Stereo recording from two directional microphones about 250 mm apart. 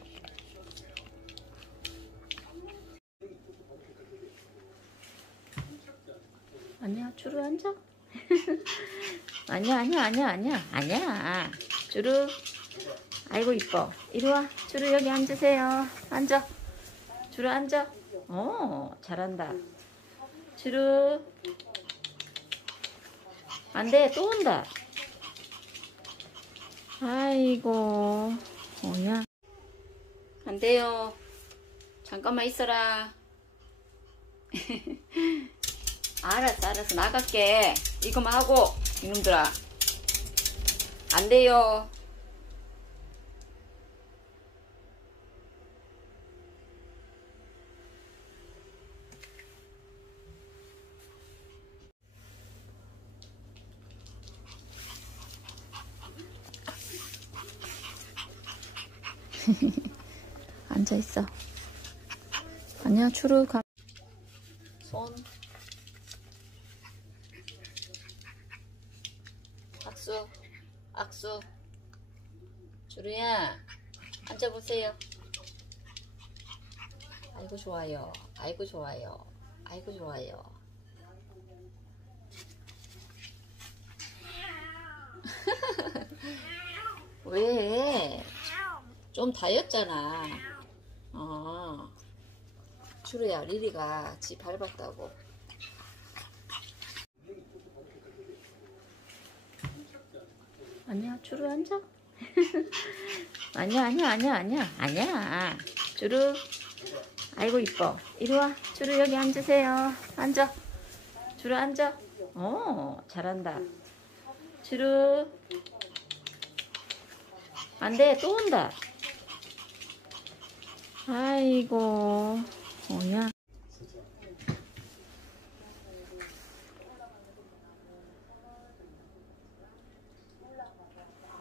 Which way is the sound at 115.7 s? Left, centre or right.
Centre.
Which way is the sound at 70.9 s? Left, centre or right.
Centre.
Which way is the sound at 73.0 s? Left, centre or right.
Centre.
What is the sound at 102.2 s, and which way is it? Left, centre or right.
A woman's voice, centre.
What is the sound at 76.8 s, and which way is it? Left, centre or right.
Dog, centre.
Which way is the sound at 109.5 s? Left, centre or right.
Centre.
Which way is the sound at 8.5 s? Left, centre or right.
Centre.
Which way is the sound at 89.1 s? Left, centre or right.
Left.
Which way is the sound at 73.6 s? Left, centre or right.
Centre.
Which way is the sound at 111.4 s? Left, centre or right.
Centre.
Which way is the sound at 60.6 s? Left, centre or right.
Centre.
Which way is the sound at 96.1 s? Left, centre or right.
Centre.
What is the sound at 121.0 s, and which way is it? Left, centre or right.
Speech, centre.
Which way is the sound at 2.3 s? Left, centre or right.
Centre.